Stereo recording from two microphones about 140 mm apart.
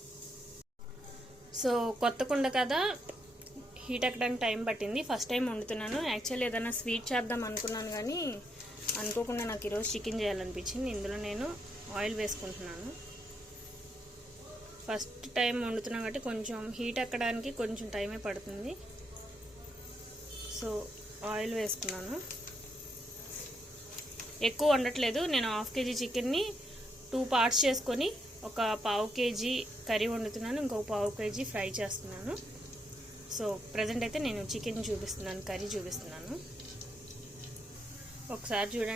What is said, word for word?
So కొత్త కుండ కదా, హీట్ ఎక్కడానికి టైం పట్టింది. First time వండుతున్నాను. యాక్చువల్లీ ఏదైనా స్వీట్ చేద్దాం అనుకున్నాను, కానీ అనుకోకుండా నాకు ఈరోజు చికెన్ చేయాలనిపించింది. ఇందులో నేను ఆయిల్ వేసుకుంటున్నాను. ఫస్ట్ టైం వండుతున్నాను కాబట్టి కొంచెం హీట్ ఎక్కడానికి కొంచెం టైమే పడుతుంది. సో ఆయిల్ వేసుకున్నాను. ఎక్కువ వండట్లేదు. నేను హాఫ్ కేజీ చికెన్ని టూ పార్ట్స్ చేసుకొని ఒక పావు కేజీ కర్రీ వండుతున్నాను, ఇంకొక పావు కేజీ ఫ్రై చేస్తున్నాను. సో ప్రజెంట్ అయితే నేను చికెన్ చూపిస్తున్నాను, కర్రీ చూపిస్తున్నాను. ఒకసారి చూడండి.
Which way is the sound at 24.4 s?
Centre (ahead or behind).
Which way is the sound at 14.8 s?
5° right (ahead or behind).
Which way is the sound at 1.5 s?
Centre (ahead or behind).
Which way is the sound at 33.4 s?
Centre (ahead or behind).